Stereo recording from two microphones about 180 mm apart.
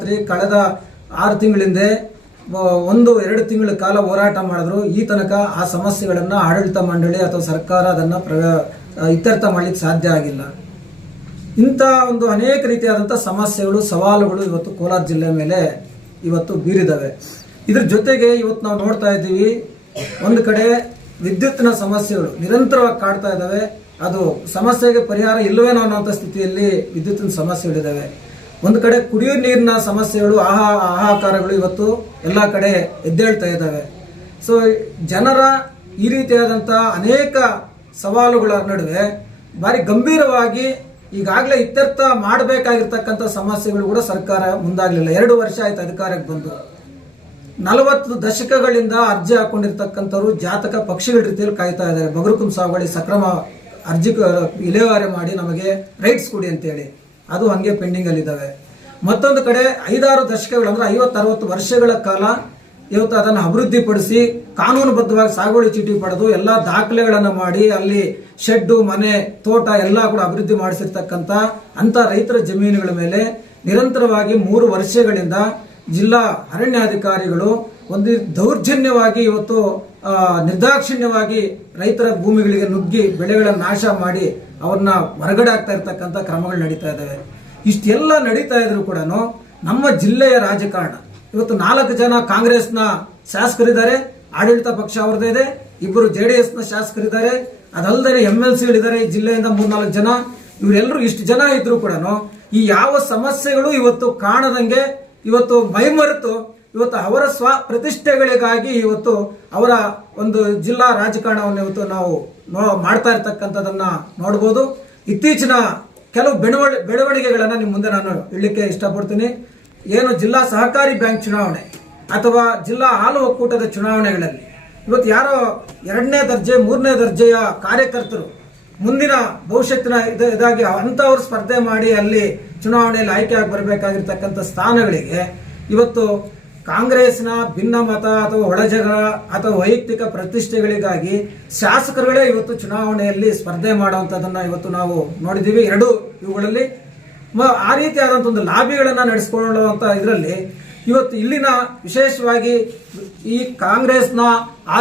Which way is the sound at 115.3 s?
20° left (ahead or behind).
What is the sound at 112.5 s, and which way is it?
Speech, 20° left (ahead or behind).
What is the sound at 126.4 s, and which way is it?
A man's voice, 5° left (ahead or behind).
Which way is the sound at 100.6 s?
5° left (ahead or behind).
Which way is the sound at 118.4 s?
20° left (ahead or behind).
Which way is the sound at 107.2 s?
20° left (ahead or behind).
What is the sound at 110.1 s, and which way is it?
Speech, 20° left (ahead or behind).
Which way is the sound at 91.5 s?
20° left (ahead or behind).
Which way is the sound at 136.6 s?
20° left (ahead or behind).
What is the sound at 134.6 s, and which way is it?
A man's voice, 20° left (ahead or behind).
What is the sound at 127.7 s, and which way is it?
A man's voice, 20° left (ahead or behind).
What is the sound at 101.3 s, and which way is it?
Speech, 20° left (ahead or behind).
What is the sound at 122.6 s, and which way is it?
A man's voice, 15° left (ahead or behind).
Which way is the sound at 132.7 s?
20° left (ahead or behind).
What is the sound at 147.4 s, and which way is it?
A man's voice, 15° left (ahead or behind).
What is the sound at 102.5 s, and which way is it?
Speech, 20° left (ahead or behind).